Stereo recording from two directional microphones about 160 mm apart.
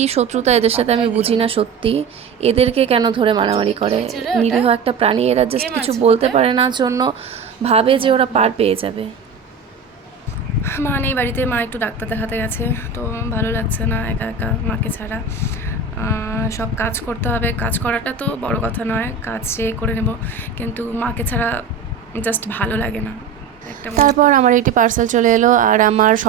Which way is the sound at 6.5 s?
30° right (ahead or behind).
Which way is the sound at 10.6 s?
15° left (ahead or behind).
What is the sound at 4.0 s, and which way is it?
A woman's voice, centre (ahead or behind).